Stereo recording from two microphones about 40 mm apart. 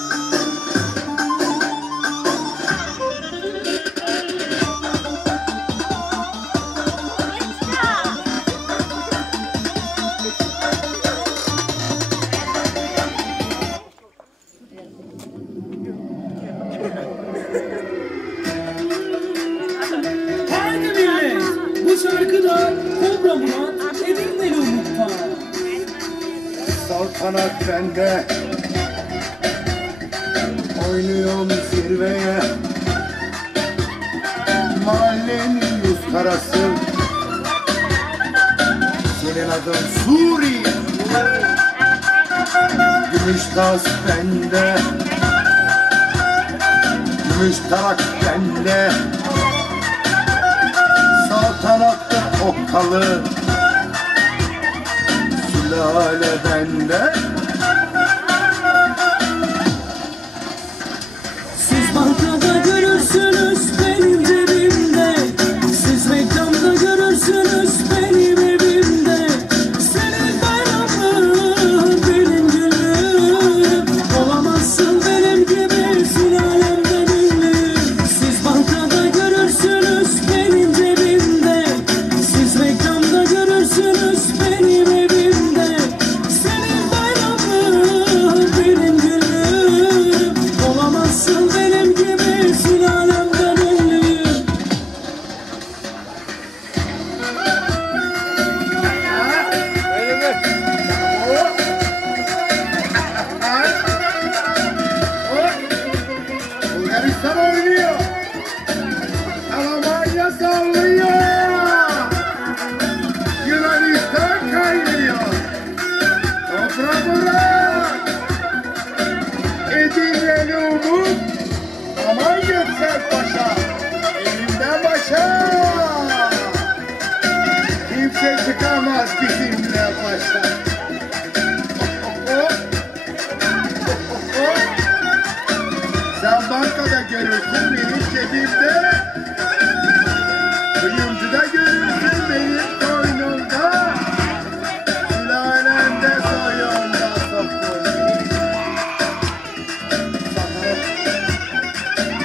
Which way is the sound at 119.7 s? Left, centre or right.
Centre.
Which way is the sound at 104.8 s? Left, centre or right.
Right.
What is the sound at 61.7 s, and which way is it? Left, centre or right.
Music, centre.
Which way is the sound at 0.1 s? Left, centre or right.
Centre.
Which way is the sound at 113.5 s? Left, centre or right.
Centre.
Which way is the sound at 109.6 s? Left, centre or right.
Centre.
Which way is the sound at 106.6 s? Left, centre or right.
Centre.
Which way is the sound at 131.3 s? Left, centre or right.
Centre.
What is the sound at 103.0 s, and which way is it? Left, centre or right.
Music, centre.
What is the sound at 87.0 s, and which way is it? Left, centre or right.
Music, centre.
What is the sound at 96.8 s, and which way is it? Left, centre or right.
Music, centre.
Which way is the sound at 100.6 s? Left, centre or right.
Right.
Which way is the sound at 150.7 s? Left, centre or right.
Centre.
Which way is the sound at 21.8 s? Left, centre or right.
Centre.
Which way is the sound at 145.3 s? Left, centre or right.
Centre.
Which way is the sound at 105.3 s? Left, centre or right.
Right.